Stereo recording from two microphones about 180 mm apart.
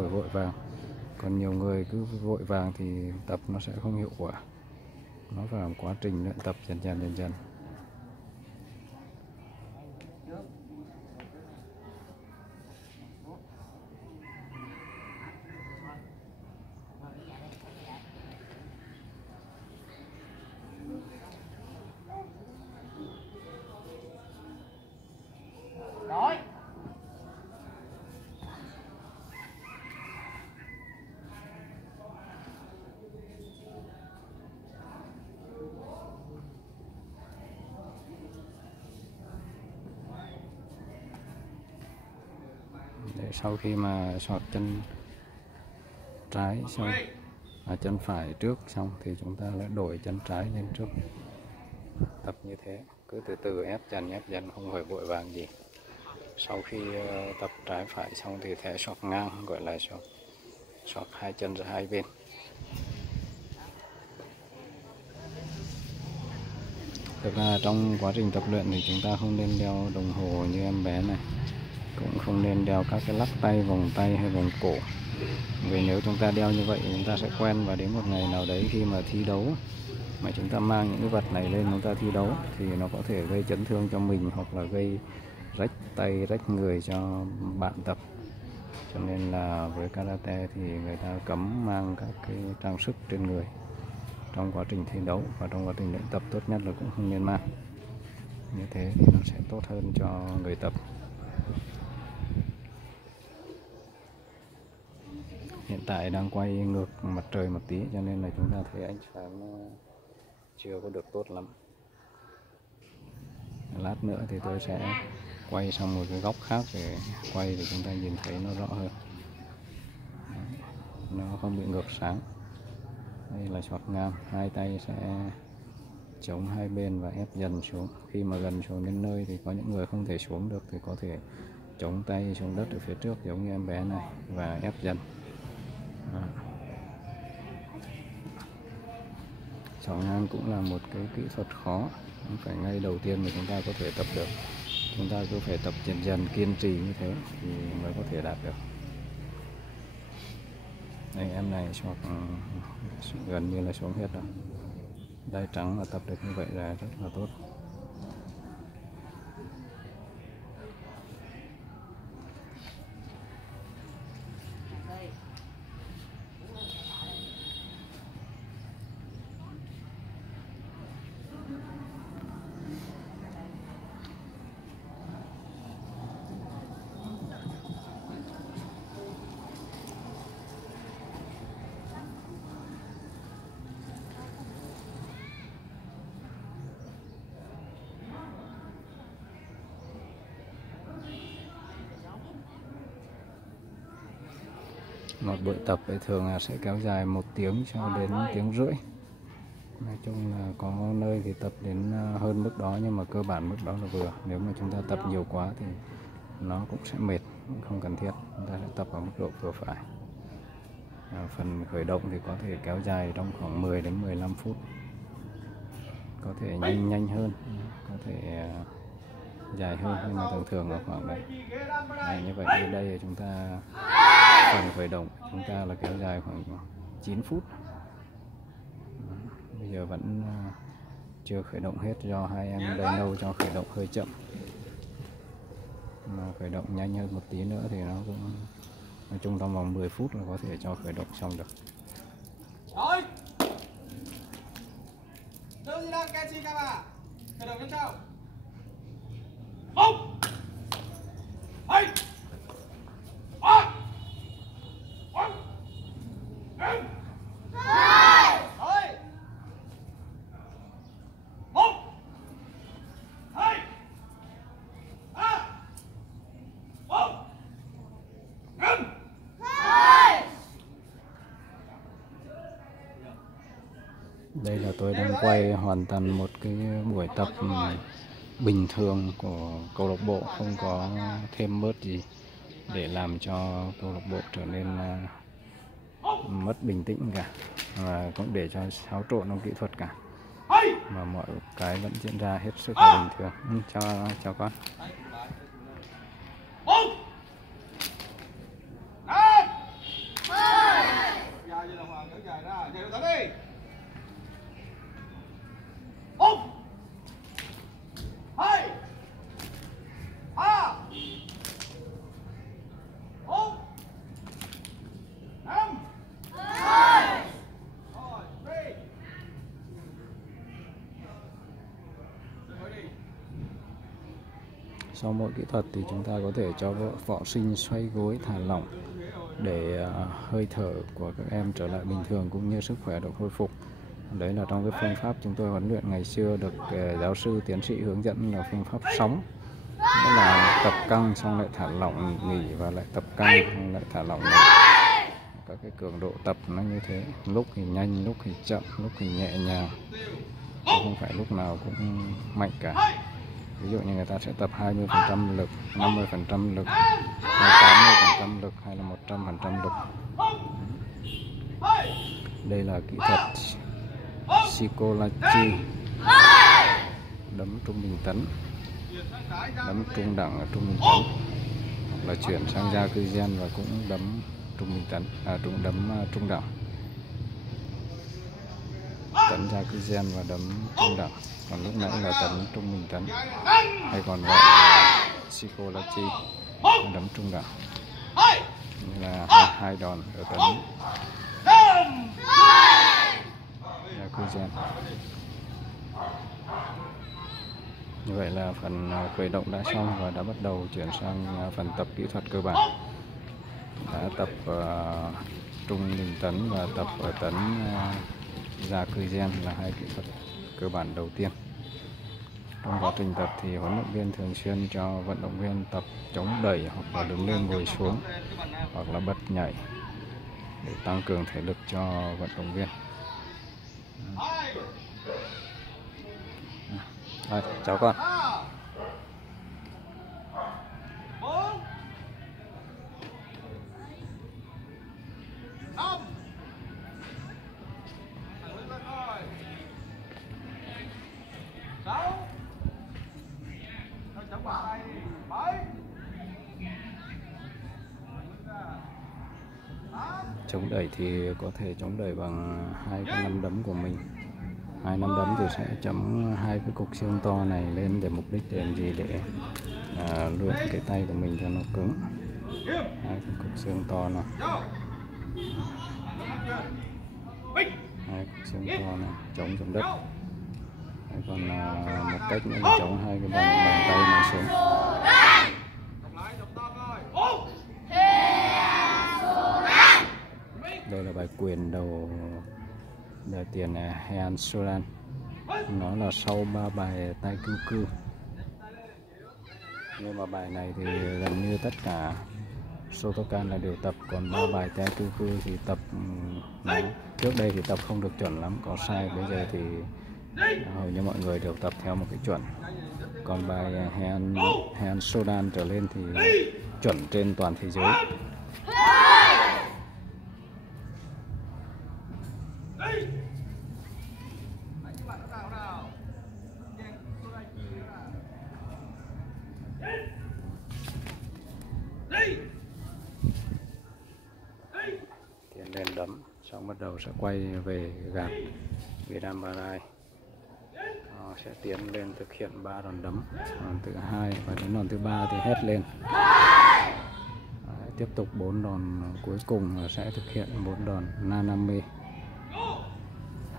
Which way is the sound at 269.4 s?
5° left (ahead or behind).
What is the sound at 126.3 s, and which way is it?
Speech, 20° right (ahead or behind).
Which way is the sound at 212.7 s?
15° right (ahead or behind).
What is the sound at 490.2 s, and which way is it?
Speech, 20° right (ahead or behind).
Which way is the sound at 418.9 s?
10° right (ahead or behind).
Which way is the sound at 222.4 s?
10° right (ahead or behind).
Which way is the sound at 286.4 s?
10° right (ahead or behind).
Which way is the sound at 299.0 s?
5° right (ahead or behind).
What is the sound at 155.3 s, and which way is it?
Speech, centre (ahead or behind).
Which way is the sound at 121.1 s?
20° right (ahead or behind).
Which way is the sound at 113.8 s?
15° right (ahead or behind).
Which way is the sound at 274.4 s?
20° right (ahead or behind).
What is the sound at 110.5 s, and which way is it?
Speech, 15° right (ahead or behind).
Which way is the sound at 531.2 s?
10° right (ahead or behind).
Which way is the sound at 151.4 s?
Centre (ahead or behind).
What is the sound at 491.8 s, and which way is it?
Speech, 20° right (ahead or behind).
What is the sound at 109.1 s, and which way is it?
Speech, 20° right (ahead or behind).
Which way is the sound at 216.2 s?
15° right (ahead or behind).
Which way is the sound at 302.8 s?
20° right (ahead or behind).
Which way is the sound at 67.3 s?
10° right (ahead or behind).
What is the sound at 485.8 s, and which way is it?
Speech, 20° right (ahead or behind).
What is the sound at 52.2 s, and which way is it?
Speech, 15° right (ahead or behind).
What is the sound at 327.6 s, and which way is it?
Speech, 20° right (ahead or behind).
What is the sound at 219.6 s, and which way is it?
Speech, 15° right (ahead or behind).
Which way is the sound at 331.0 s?
15° right (ahead or behind).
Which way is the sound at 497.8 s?
20° right (ahead or behind).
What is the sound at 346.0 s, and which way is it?
Speech, 15° right (ahead or behind).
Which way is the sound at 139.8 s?
20° right (ahead or behind).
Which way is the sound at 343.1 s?
Centre (ahead or behind).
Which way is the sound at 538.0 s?
15° right (ahead or behind).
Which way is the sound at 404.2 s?
15° right (ahead or behind).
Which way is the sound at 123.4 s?
20° right (ahead or behind).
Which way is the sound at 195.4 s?
20° right (ahead or behind).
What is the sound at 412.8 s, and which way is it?
Speech, 15° right (ahead or behind).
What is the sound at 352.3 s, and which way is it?
Speech, 15° right (ahead or behind).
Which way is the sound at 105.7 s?
10° right (ahead or behind).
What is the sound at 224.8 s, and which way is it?
Speech, 15° right (ahead or behind).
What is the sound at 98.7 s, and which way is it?
Speech, 15° right (ahead or behind).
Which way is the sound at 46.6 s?
10° left (ahead or behind).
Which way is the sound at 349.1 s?
15° right (ahead or behind).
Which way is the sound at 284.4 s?
15° right (ahead or behind).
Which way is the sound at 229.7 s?
15° right (ahead or behind).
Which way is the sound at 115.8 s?
15° right (ahead or behind).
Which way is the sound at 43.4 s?
10° right (ahead or behind).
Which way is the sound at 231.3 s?
15° right (ahead or behind).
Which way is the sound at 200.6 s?
20° right (ahead or behind).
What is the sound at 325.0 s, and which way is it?
Speech, 25° right (ahead or behind).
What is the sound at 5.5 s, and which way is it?
Speech, 15° right (ahead or behind).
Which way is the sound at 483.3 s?
20° right (ahead or behind).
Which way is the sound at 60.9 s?
10° right (ahead or behind).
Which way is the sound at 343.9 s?
15° right (ahead or behind).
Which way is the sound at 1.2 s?
15° right (ahead or behind).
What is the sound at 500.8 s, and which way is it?
Speech, 20° right (ahead or behind).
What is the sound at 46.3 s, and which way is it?
Speech, 15° right (ahead or behind).